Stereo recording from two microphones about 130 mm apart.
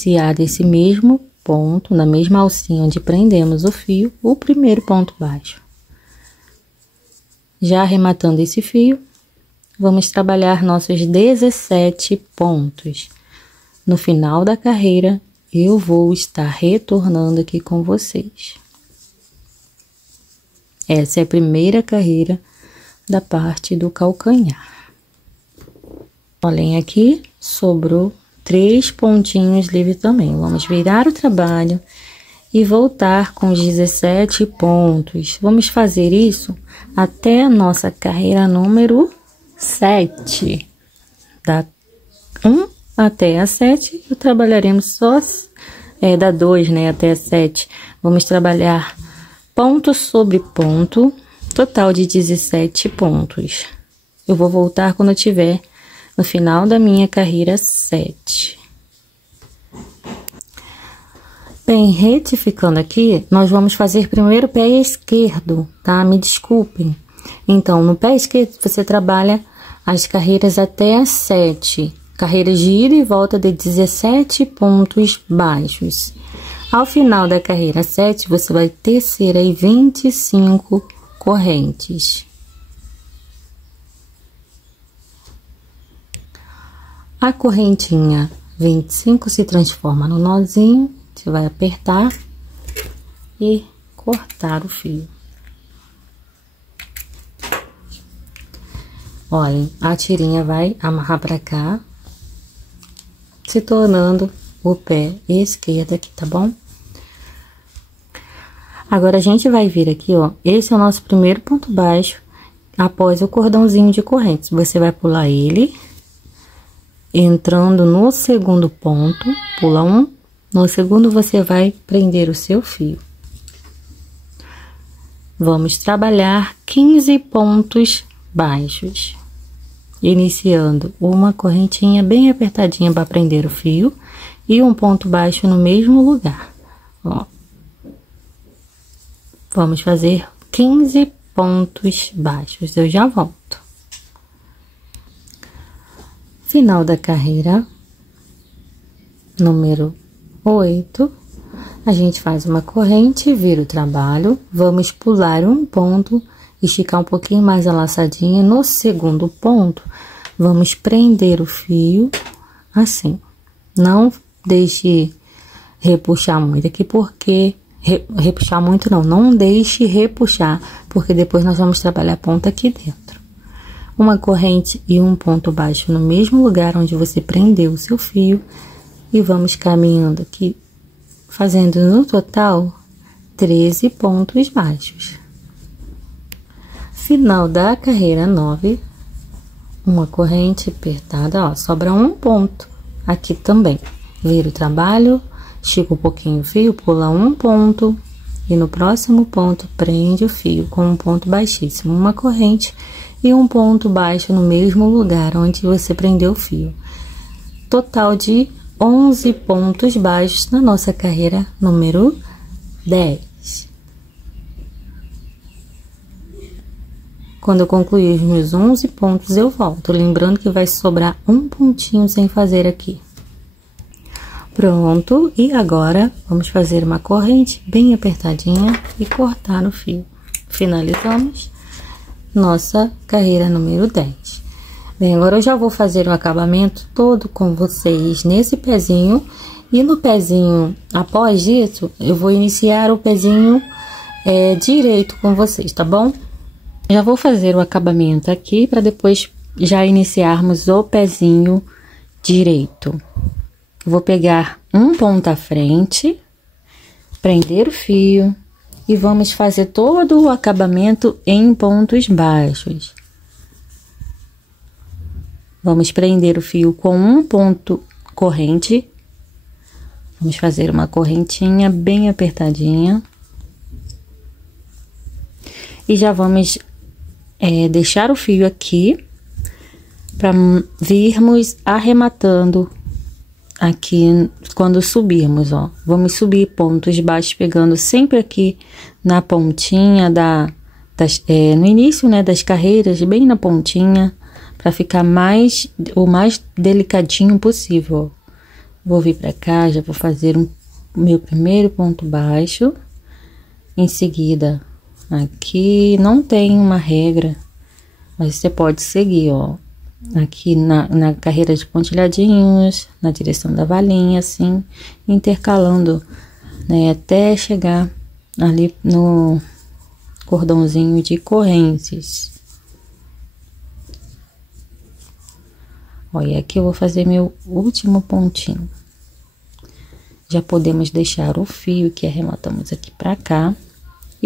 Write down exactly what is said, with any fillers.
iniciar desse mesmo ponto, na mesma alcinha onde prendemos o fio, o primeiro ponto baixo. Já arrematando esse fio, vamos trabalhar nossos dezessete pontos. No final da carreira, eu vou estar retornando aqui com vocês. Essa é a primeira carreira da parte do calcanhar. Olhem aqui, sobrou três pontinhos livres também. Vamos virar o trabalho e voltar com os dezessete pontos. Vamos fazer isso até a nossa carreira número sete. Da um até a sete, trabalharemos só, é, da dois, né, até a sete. Vamos trabalhar ponto sobre ponto, total de dezessete pontos. Eu vou voltar quando eu tiver no final da minha carreira sete. Bem, retificando aqui, nós vamos fazer primeiro o pé esquerdo, tá? Me desculpem. Então, no pé esquerdo, você trabalha as carreiras até as sete. Carreiras de ida e volta de dezessete pontos baixos. Ao final da carreira sete, você vai tecer aí vinte e cinco correntes. A correntinha vinte e cinco se transforma no nozinho, você vai apertar e cortar o fio. Olhem, a tirinha vai amarrar para cá, se tornando o pé esquerdo aqui, tá bom? Agora, a gente vai vir aqui, ó, esse é o nosso primeiro ponto baixo, após o cordãozinho de correntes. Você vai pular ele, entrando no segundo ponto, pula um, no segundo você vai prender o seu fio. Vamos trabalhar quinze pontos baixos, iniciando uma correntinha bem apertadinha para prender o fio e um ponto baixo no mesmo lugar, ó. Vamos fazer quinze pontos baixos, eu já volto. Final da carreira número oito, a gente faz uma corrente, vira o trabalho, vamos pular um ponto, esticar um pouquinho mais a laçadinha. No segundo ponto, vamos prender o fio assim. Não deixe repuxar muito aqui, porque re, repuxar muito não, não deixe repuxar, porque depois nós vamos trabalhar a ponta aqui dentro. Uma corrente e um ponto baixo no mesmo lugar onde você prendeu o seu fio, e vamos caminhando aqui fazendo no total treze pontos baixos. Final da carreira nove, uma corrente apertada, ó, sobra um ponto aqui também. Vira o trabalho, estica um pouquinho o fio, pula um ponto e no próximo ponto prende o fio com um ponto baixíssimo, uma corrente e um ponto baixo no mesmo lugar onde você prendeu o fio. Total de onze pontos baixos na nossa carreira número dez. Quando eu concluir os meus onze pontos, eu volto. Lembrando que vai sobrar um pontinho sem fazer aqui. Pronto, e agora vamos fazer uma corrente bem apertadinha e cortar o fio. Finalizamos nossa carreira número dez. Bem, agora eu já vou fazer o acabamento todo com vocês nesse pezinho. E no pezinho, após isso, eu vou iniciar o pezinho é, direito com vocês, tá bom? Já vou fazer o acabamento aqui para depois já iniciarmos o pezinho direito. Vou pegar um ponto à frente, prender o fio e vamos fazer todo o acabamento em pontos baixos. Vamos prender o fio com um ponto corrente. Vamos fazer uma correntinha bem apertadinha. E já vamos é, deixar o fio aqui para virmos arrematando aqui quando subirmos, ó. Vamos subir pontos baixos pegando sempre aqui na pontinha da, das, é, no início, né, das carreiras, bem na pontinha, para ficar mais, o mais delicadinho possível. Vou vir para cá, já vou fazer um, meu primeiro ponto baixo. Em seguida, aqui não tem uma regra, mas você pode seguir, ó. Aqui na, na carreira de pontilhadinhos, na direção da valinha, assim, intercalando, né, até chegar ali no cordãozinho de correntes. Olha, aqui eu vou fazer meu último pontinho. Já podemos deixar o fio que arrematamos aqui pra cá.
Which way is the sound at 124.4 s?
5° right (ahead or behind).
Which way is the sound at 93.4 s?
10° right (ahead or behind).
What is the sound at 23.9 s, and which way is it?
Speech, 5° right (ahead or behind).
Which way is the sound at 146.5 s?
20° right (ahead or behind).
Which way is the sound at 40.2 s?
5° left (ahead or behind).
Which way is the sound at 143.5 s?
15° right (ahead or behind).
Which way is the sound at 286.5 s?
5° left (ahead or behind).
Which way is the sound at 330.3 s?
Centre (ahead or behind).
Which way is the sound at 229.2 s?
10° right (ahead or behind).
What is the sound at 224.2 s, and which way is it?
Speech, 20° right (ahead or behind).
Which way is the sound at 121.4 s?
Centre (ahead or behind).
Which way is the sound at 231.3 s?
15° right (ahead or behind).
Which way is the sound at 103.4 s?
25° right (ahead or behind).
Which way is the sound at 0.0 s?
Centre (ahead or behind).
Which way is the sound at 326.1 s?
Centre (ahead or behind).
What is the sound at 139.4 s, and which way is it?
Speech, 15° right (ahead or behind).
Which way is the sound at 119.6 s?
15° right (ahead or behind).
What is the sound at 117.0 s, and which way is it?
Speech, 15° right (ahead or behind).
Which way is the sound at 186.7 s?
20° right (ahead or behind).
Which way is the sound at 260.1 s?
Centre (ahead or behind).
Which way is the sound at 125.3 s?
10° right (ahead or behind).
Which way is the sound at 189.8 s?
20° right (ahead or behind).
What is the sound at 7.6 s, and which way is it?
Speech, centre (ahead or behind).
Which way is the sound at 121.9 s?
25° left (ahead or behind).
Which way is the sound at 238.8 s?
25° right (ahead or behind).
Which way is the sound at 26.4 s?
5° right (ahead or behind).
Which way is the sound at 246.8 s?
Centre (ahead or behind).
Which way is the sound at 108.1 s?
15° right (ahead or behind).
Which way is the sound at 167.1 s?
20° right (ahead or behind).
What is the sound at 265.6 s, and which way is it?
Speech, centre (ahead or behind).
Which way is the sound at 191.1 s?
30° right (ahead or behind).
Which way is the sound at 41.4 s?
15° right (ahead or behind).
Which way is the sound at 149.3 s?
25° right (ahead or behind).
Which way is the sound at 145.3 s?
20° right (ahead or behind).